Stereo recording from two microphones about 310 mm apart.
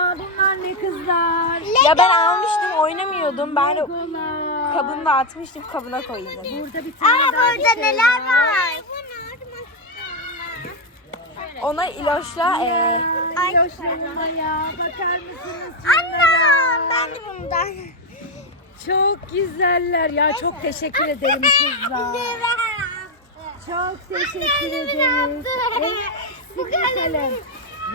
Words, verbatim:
Bunlar ne kızlar? Lego. Ya ben almıştım, oynamıyordum. Ben Legolar. Kabını da atmıştım, kabına koydum. Burada bir tane Aa, daha burada neler var? var. Ona İloş'la e... İloş'la ya. Bakar mısınız? Annem, ben de bundan. Çok güzeller ya. Çok teşekkür ederim kızlar. Çok teşekkür ederim. Bu kalem.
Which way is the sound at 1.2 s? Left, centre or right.
Left.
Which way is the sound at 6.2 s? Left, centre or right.
Left.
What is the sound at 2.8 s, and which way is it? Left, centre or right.
Speech, centre.